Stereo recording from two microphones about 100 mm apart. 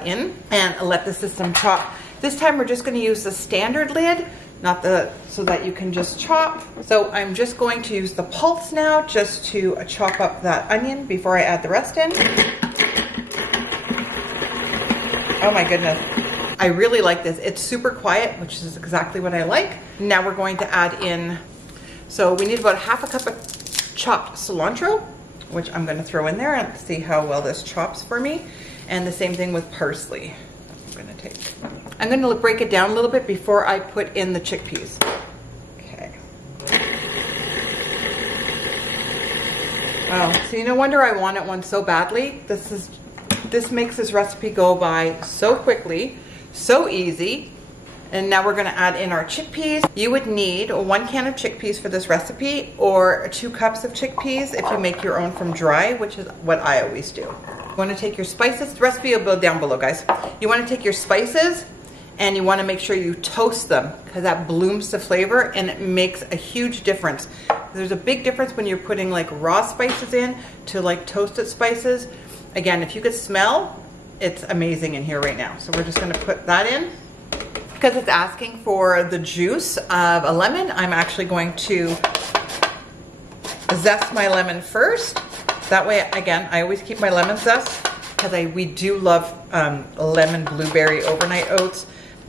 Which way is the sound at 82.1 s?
15° right (ahead or behind).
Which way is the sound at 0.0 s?
5° left (ahead or behind).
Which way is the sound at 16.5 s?
5° left (ahead or behind).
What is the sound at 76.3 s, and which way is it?
A woman's voice, 10° left (ahead or behind).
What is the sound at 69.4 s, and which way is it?
Speech, 10° left (ahead or behind).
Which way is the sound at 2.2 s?
5° left (ahead or behind).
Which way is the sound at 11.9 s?
20° left (ahead or behind).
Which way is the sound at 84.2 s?
5° right (ahead or behind).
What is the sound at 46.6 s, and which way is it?
A woman's voice, centre (ahead or behind).